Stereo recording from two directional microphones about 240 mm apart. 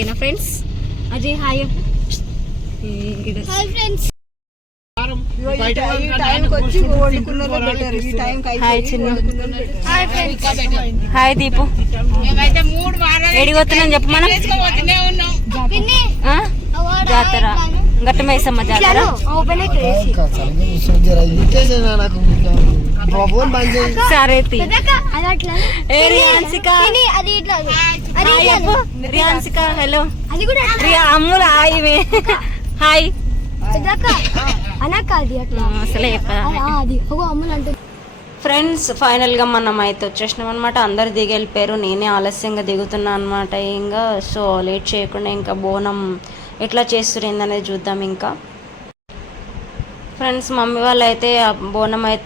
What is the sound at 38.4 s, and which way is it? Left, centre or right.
A woman's voice, centre.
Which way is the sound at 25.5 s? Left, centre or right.
Left.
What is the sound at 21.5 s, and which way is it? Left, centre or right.
Speech, centre.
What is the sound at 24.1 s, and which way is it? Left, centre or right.
Speech, centre.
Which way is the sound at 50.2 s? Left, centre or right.
Centre.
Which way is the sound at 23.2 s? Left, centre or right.
Centre.